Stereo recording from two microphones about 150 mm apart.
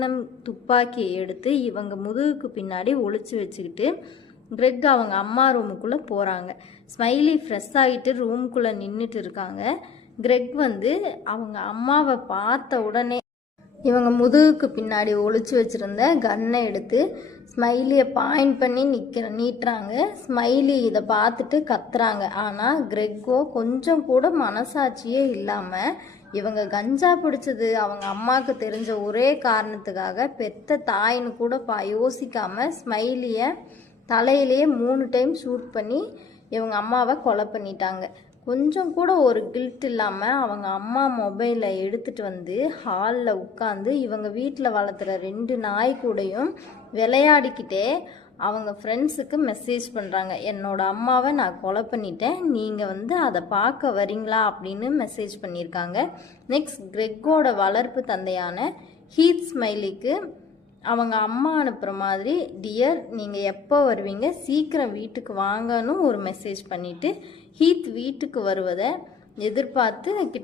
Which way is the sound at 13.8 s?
15° left (ahead or behind).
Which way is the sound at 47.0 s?
30° left (ahead or behind).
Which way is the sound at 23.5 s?
25° left (ahead or behind).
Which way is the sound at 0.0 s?
40° left (ahead or behind).